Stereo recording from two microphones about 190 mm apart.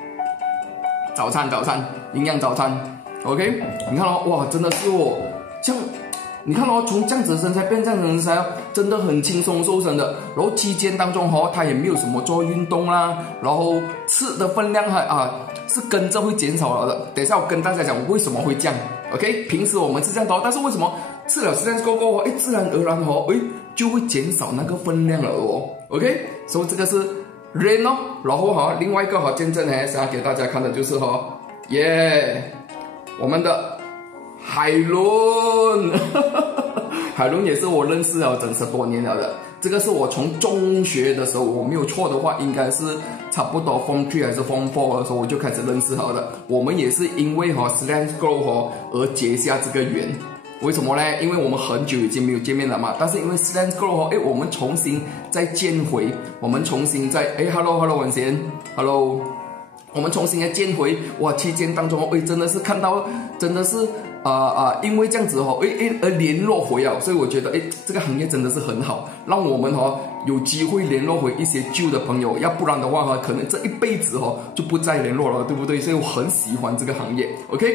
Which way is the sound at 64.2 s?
5° right (ahead or behind).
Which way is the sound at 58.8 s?
5° right (ahead or behind).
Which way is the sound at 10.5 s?
5° right (ahead or behind).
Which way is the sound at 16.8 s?
5° right (ahead or behind).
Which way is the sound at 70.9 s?
10° right (ahead or behind).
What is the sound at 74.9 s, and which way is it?
Speech, 10° right (ahead or behind).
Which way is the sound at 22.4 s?
10° right (ahead or behind).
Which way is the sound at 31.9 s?
5° right (ahead or behind).